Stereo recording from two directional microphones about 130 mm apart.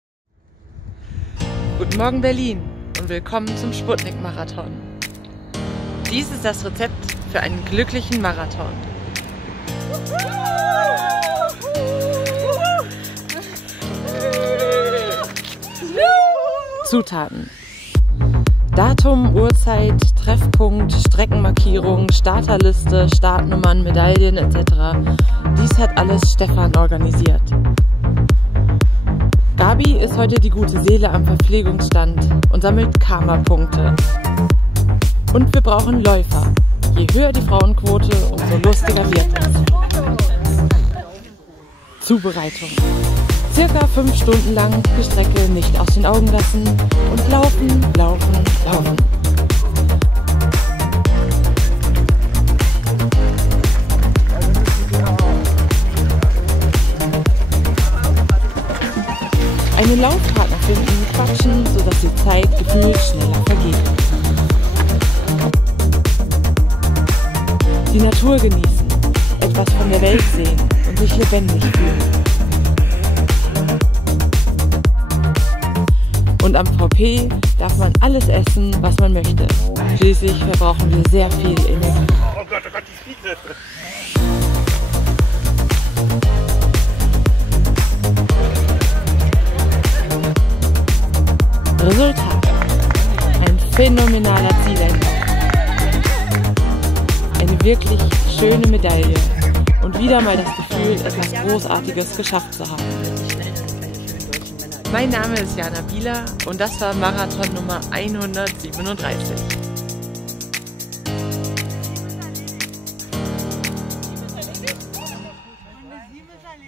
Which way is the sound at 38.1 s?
Centre (ahead or behind).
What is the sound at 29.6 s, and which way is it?
Music, 45° left (ahead or behind).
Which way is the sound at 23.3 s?
35° left (ahead or behind).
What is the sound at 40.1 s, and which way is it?
Music, centre (ahead or behind).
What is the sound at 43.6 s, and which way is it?
Music, 50° left (ahead or behind).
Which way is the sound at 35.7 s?
45° left (ahead or behind).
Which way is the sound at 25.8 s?
40° left (ahead or behind).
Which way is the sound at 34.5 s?
Centre (ahead or behind).